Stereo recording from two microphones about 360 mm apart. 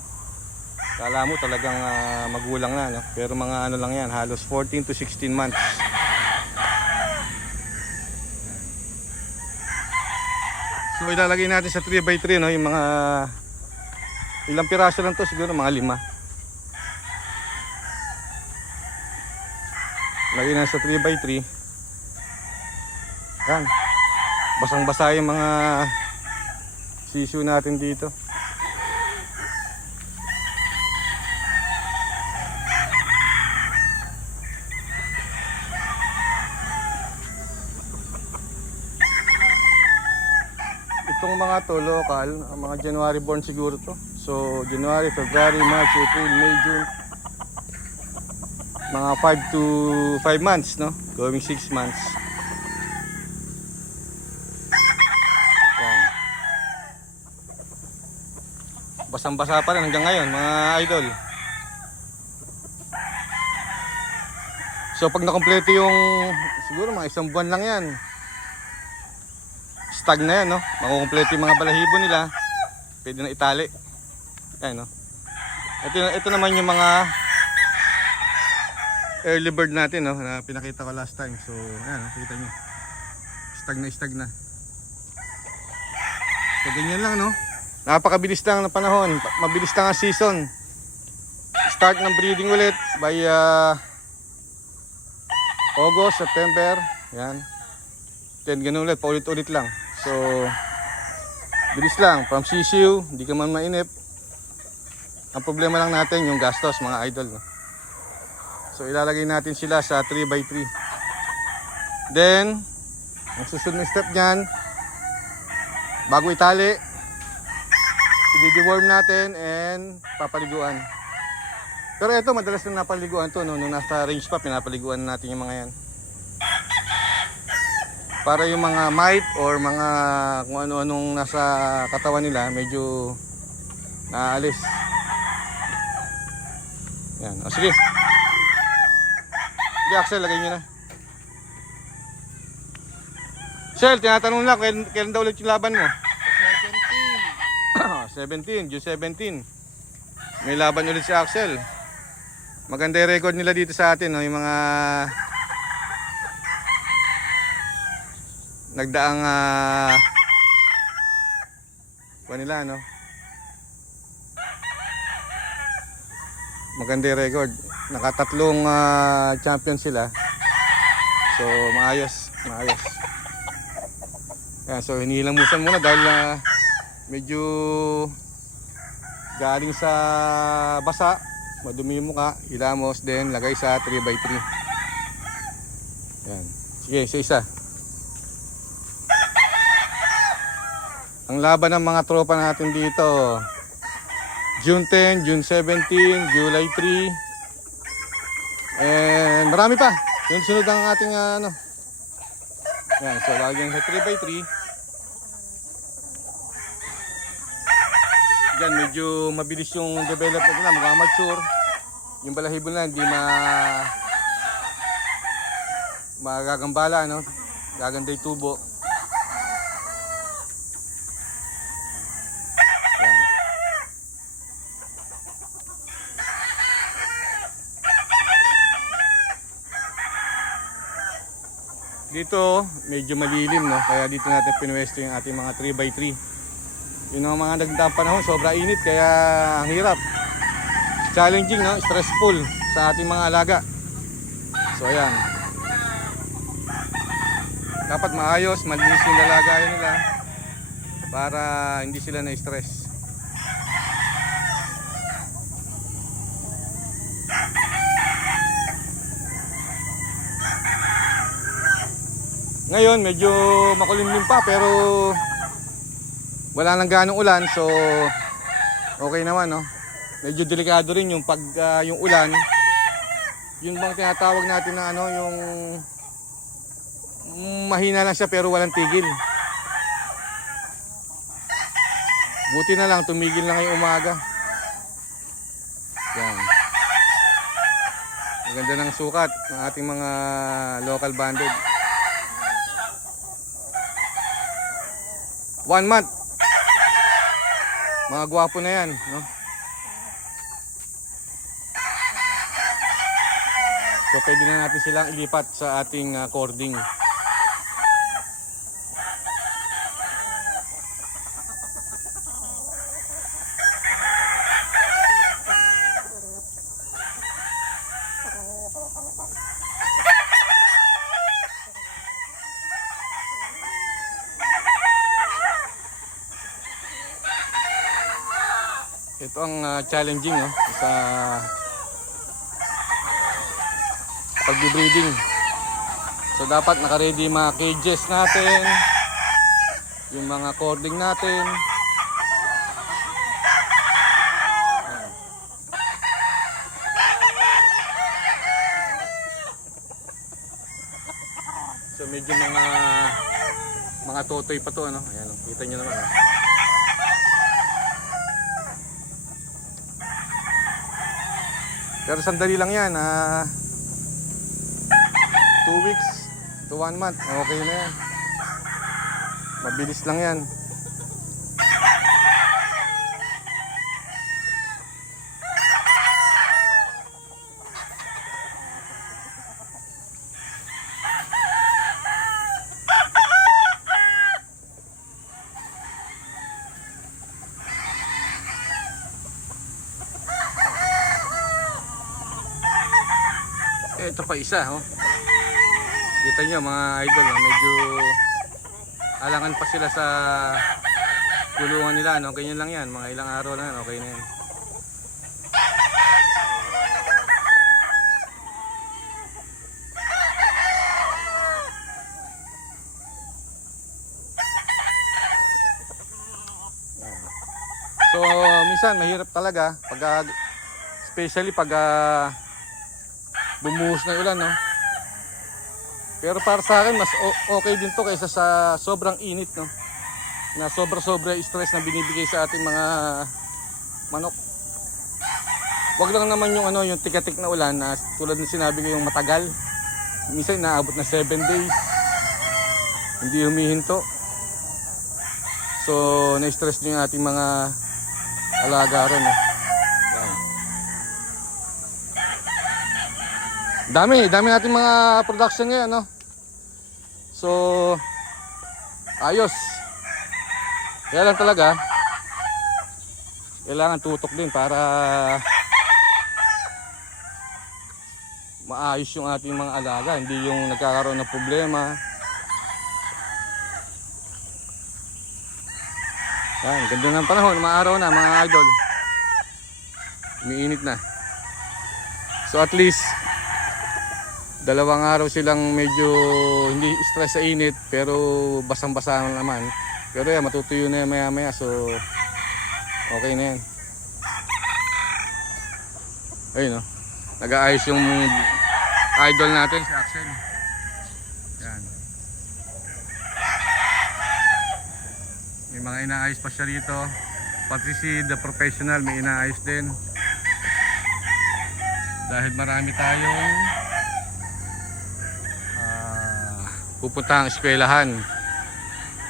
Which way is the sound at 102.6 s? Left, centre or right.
Centre.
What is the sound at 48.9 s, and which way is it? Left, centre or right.
Speech, centre.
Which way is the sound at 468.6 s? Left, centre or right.
Centre.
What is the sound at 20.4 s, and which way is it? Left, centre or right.
Speech, centre.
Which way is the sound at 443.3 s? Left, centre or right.
Centre.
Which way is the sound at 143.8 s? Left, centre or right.
Centre.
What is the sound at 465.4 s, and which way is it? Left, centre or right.
Chicken, left.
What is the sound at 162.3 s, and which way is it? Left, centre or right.
Speech, centre.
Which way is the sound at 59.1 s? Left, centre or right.
Centre.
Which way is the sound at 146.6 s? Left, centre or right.
Right.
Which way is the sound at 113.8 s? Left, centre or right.
Centre.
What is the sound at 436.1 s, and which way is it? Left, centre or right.
Speech, centre.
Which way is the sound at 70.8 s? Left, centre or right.
Centre.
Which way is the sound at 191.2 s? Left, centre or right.
Centre.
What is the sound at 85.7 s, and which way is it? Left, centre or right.
Chicken, centre.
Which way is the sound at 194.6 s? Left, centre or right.
Centre.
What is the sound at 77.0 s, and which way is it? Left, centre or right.
Fowl, right.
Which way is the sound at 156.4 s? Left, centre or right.
Left.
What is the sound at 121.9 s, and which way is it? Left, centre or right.
Speech, centre.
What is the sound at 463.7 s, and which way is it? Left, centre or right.
Speech, centre.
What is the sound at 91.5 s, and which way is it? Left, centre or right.
Chicken, right.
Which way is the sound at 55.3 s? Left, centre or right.
Centre.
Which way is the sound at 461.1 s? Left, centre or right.
Centre.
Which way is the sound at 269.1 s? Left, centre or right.
Centre.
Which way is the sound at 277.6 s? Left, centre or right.
Centre.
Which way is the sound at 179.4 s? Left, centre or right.
Centre.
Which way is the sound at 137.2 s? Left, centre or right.
Centre.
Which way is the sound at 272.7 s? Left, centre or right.
Right.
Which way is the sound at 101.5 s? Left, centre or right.
Right.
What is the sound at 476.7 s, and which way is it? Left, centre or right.
Speech, centre.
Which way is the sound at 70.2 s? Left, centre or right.
Centre.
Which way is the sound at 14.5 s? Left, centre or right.
Centre.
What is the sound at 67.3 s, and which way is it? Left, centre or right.
Speech, centre.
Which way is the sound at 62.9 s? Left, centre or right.
Centre.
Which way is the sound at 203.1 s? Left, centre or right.
Left.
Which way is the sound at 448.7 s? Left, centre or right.
Centre.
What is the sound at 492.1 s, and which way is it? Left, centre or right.
Chicken, right.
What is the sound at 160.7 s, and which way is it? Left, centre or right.
Chicken, centre.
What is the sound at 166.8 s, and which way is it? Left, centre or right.
Speech, centre.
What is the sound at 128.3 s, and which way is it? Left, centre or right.
Speech, centre.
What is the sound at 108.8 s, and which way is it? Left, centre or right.
Chicken, centre.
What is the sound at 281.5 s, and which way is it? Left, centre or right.
Chicken, right.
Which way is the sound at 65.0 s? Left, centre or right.
Centre.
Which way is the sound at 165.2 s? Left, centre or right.
Right.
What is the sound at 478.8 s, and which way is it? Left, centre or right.
Chicken, right.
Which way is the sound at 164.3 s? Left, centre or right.
Right.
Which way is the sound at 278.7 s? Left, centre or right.
Left.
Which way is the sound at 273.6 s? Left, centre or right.
Centre.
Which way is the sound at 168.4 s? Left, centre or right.
Centre.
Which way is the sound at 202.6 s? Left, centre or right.
Left.